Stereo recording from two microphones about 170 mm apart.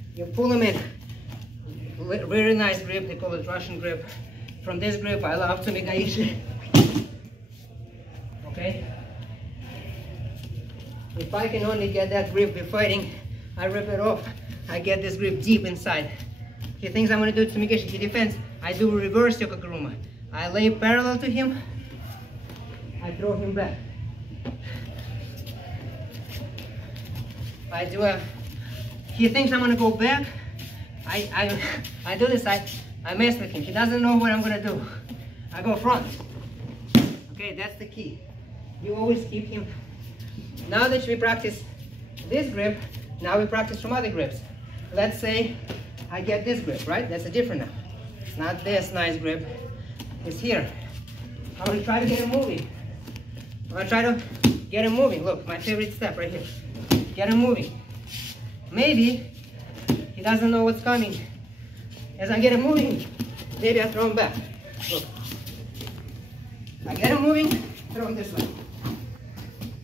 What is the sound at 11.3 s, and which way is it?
A woman's voice, centre (ahead or behind).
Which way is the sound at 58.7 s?
10° right (ahead or behind).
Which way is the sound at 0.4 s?
Centre (ahead or behind).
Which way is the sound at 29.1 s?
Centre (ahead or behind).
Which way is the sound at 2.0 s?
5° left (ahead or behind).